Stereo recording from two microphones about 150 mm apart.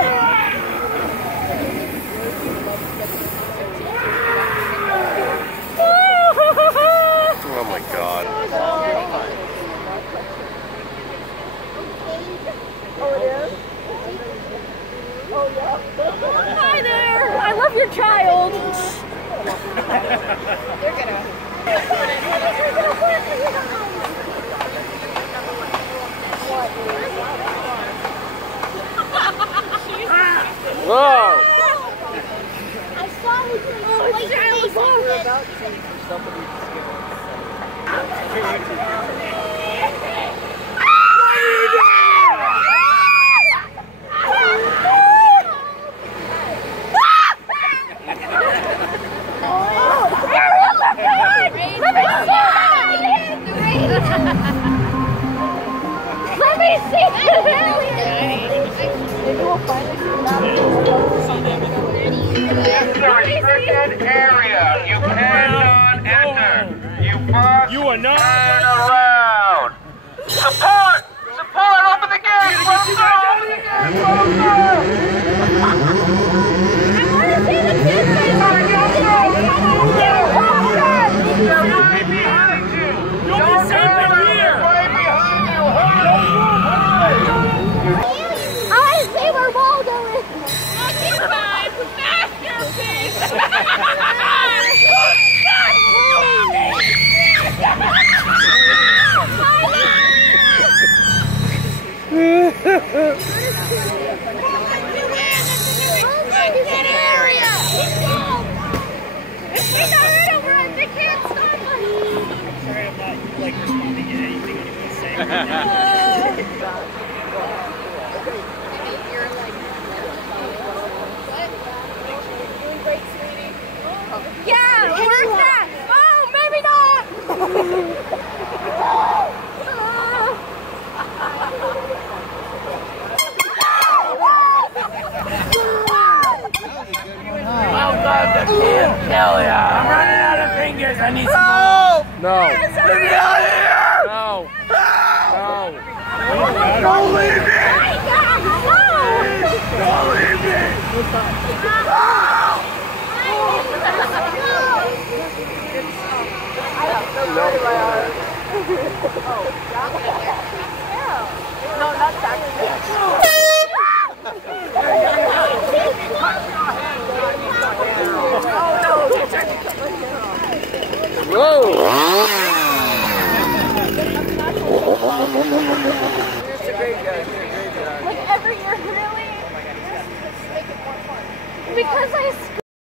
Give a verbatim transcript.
Oh my God. Oh, it is? Oh, yeah. Hi there. I love your child. They're gonna. Whoa! I saw you doing oh, white face on this. Somebody Let me see it! Maybe we'll finally see that. This is a restricted area. You cannot enter. You must you are not turn around. Support! Support! Open the gate! Closer! Closer! I want to see the kids! They're right behind you! You'll be safe in here! Right behind you! I see where ball going! Okay, fine! Masterpiece! Restricted area! If we got it over it, they can't stop us! Sorry, I'm not like responding to anything anyone's saying. You're like, what? Doing great, sweetie. Yeah, where's that? Oh, maybe not! Oh God, the kid, hell yeah! I'm running out of fingers. I need some help. No. Yes, get out of here! No. No. Don't leave me! Don't leave me! I have no blood in my arm. Oh, no, not that. Oh no! Whoa! Here's a great guy. Like every year, really? Just make it more fun. Because I.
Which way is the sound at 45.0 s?
90° left.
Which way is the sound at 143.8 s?
15° left (ahead or behind).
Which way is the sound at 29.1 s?
35° left (ahead or behind).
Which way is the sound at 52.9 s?
60° left (ahead or behind).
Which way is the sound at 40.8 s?
5° left (ahead or behind).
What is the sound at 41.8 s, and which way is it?
Crowd, 65° left (ahead or behind).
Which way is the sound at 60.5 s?
45° right (ahead or behind).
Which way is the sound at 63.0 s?
70° left (ahead or behind).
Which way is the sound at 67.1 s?
75° left (ahead or behind).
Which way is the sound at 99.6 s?
40° left (ahead or behind).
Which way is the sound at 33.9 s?
60° right (ahead or behind).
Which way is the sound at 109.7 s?
55° left (ahead or behind).